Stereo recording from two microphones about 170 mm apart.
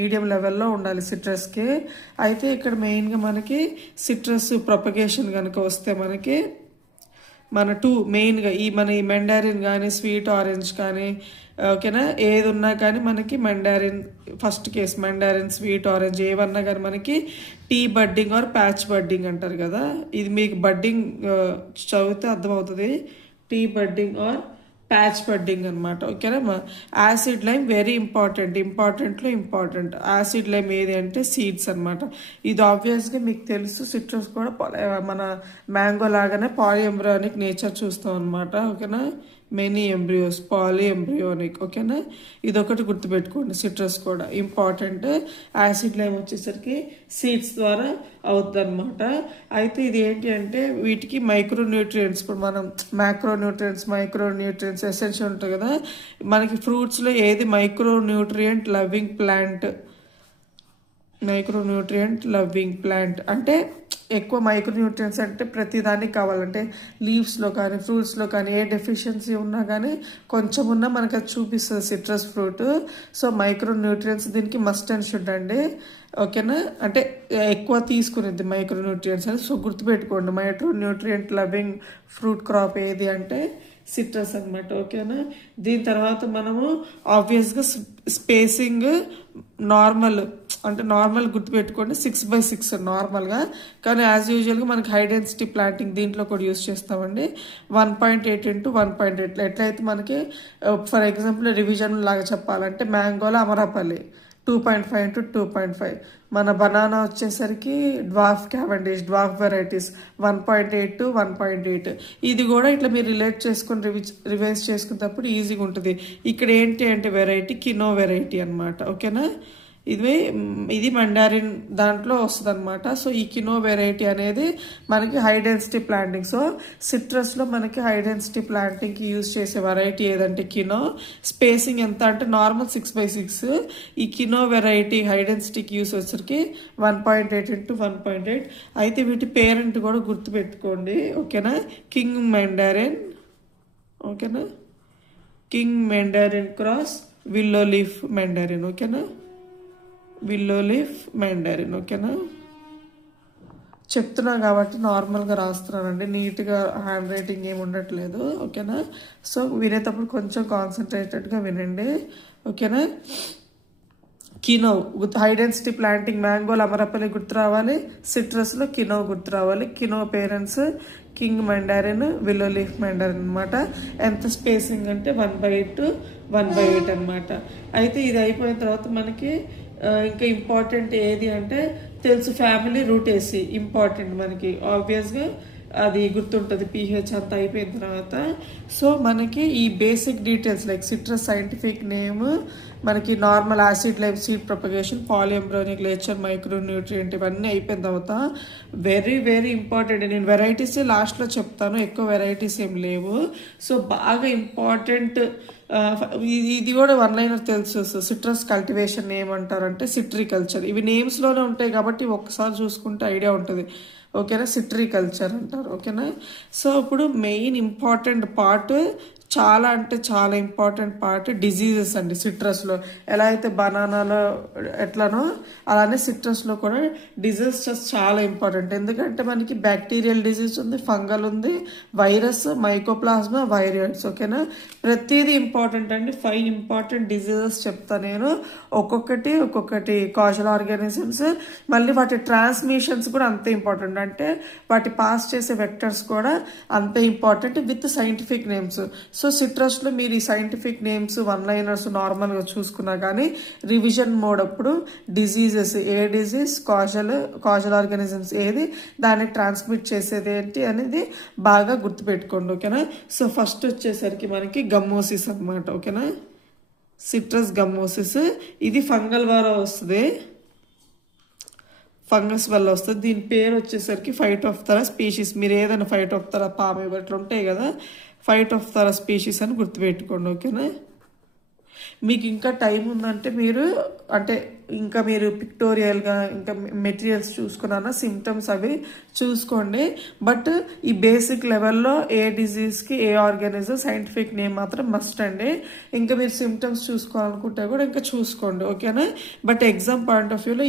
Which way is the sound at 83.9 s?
50° right (ahead or behind).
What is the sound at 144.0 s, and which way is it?
A woman's voice, 40° right (ahead or behind).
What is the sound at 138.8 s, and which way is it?
A woman's voice, 40° right (ahead or behind).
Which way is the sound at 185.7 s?
55° right (ahead or behind).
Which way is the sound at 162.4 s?
30° right (ahead or behind).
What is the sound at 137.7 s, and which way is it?
Speech, 45° right (ahead or behind).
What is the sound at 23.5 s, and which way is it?
A woman's voice, 55° right (ahead or behind).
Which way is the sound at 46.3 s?
50° right (ahead or behind).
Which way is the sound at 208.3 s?
25° right (ahead or behind).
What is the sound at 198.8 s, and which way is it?
A woman's voice, 45° right (ahead or behind).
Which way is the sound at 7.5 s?
45° right (ahead or behind).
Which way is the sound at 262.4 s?
40° right (ahead or behind).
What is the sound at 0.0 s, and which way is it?
Speech, 15° right (ahead or behind).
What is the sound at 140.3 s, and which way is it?
A woman's voice, 50° right (ahead or behind).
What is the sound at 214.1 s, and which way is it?
A woman's voice, 25° right (ahead or behind).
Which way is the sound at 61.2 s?
40° right (ahead or behind).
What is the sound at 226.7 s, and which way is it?
A woman's voice, 50° right (ahead or behind).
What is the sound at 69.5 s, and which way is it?
A woman's voice, 20° right (ahead or behind).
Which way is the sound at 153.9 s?
25° right (ahead or behind).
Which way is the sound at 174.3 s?
40° right (ahead or behind).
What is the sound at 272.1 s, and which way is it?
A woman's voice, 50° right (ahead or behind).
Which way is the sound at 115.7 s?
40° right (ahead or behind).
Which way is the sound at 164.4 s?
35° right (ahead or behind).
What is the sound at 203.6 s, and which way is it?
A woman's voice, 55° right (ahead or behind).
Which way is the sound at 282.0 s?
35° right (ahead or behind).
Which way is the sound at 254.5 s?
20° right (ahead or behind).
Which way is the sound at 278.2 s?
45° right (ahead or behind).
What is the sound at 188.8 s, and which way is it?
A woman's voice, 40° right (ahead or behind).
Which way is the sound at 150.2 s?
45° right (ahead or behind).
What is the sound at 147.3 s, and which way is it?
Speech, 45° right (ahead or behind).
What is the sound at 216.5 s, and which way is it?
Speech, 35° right (ahead or behind).